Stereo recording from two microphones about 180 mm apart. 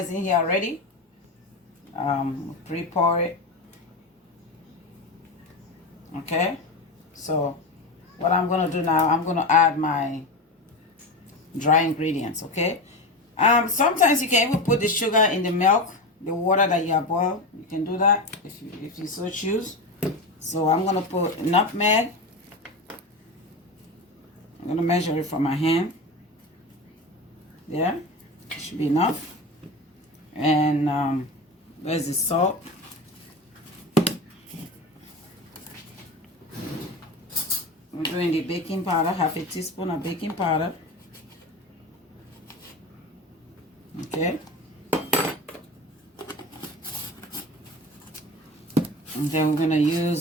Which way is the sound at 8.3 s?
40° left (ahead or behind).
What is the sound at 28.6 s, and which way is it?
Speech, 35° left (ahead or behind).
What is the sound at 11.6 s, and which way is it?
Speech, 45° left (ahead or behind).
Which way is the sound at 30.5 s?
35° left (ahead or behind).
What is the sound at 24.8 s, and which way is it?
Speech, 35° left (ahead or behind).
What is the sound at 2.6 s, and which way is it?
Speech, 40° left (ahead or behind).